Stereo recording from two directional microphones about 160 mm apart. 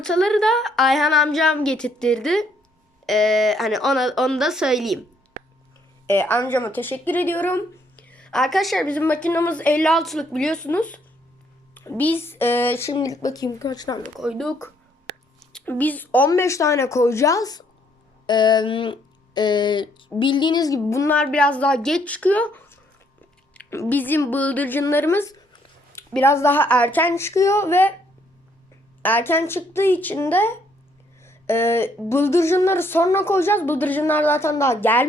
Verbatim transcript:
Yumurtaları da Ayhan amcam getirtirdi. Ee, hani ona, onu da söyleyeyim. Ee, amcama teşekkür ediyorum. Arkadaşlar bizim makinamız elli altılık biliyorsunuz. Biz e, şimdilik bakayım kaç tane koyduk. Biz on beş tane koyacağız. Ee, e, bildiğiniz gibi bunlar biraz daha geç çıkıyor. Bizim bıldırcınlarımız biraz daha erken çıkıyor ve erken çıktığı için de e, bıldırcınları sonra koyacağız. Bıldırcınlar zaten daha gelmiyor.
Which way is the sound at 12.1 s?
15° left (ahead or behind).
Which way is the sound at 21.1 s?
5° left (ahead or behind).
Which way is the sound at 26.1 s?
15° left (ahead or behind).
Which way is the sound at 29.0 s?
10° left (ahead or behind).